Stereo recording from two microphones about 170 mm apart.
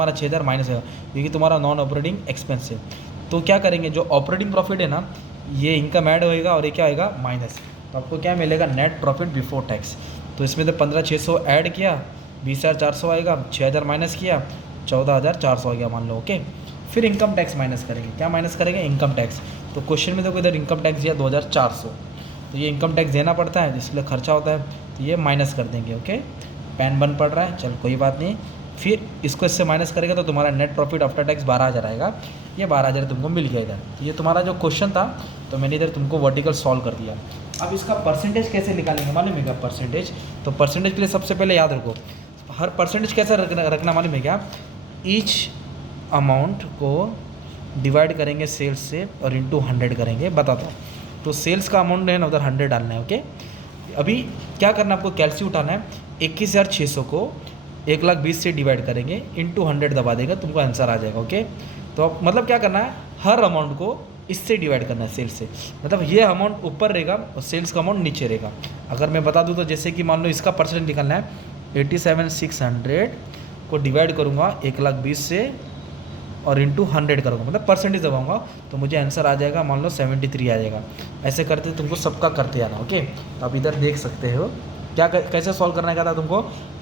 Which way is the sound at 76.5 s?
55° right (ahead or behind).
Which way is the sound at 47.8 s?
55° right (ahead or behind).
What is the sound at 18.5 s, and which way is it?
A man's voice, 40° right (ahead or behind).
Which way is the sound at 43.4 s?
40° right (ahead or behind).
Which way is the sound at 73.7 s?
45° right (ahead or behind).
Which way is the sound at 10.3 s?
40° right (ahead or behind).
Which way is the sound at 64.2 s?
50° right (ahead or behind).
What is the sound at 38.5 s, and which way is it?
Speech, 55° right (ahead or behind).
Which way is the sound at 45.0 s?
55° right (ahead or behind).